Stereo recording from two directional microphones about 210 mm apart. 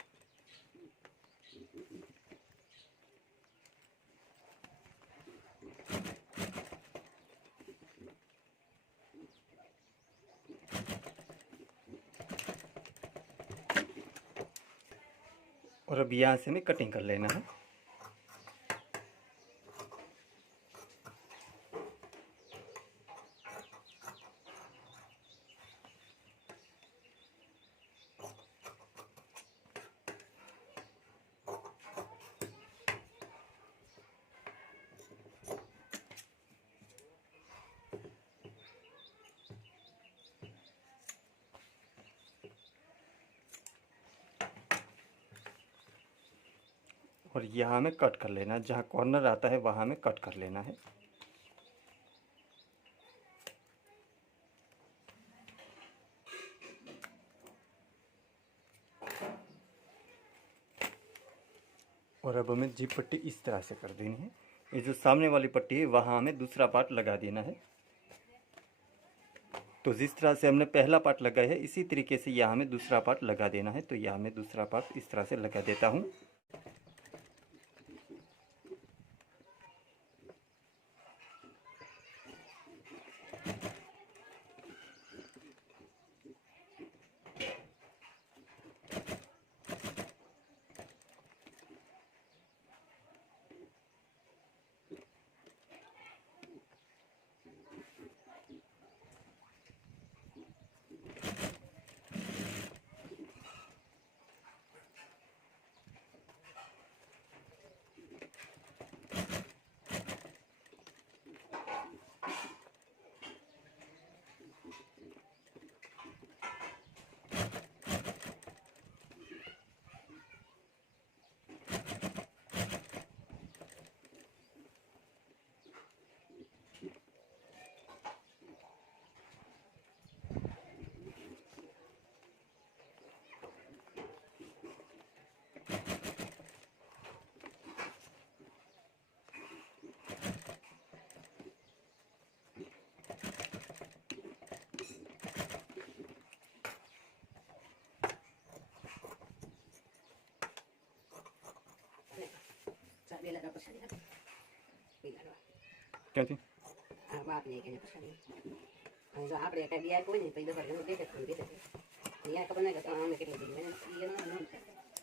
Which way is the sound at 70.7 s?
35° right (ahead or behind).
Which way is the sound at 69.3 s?
40° right (ahead or behind).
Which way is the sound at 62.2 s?
25° right (ahead or behind).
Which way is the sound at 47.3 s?
30° right (ahead or behind).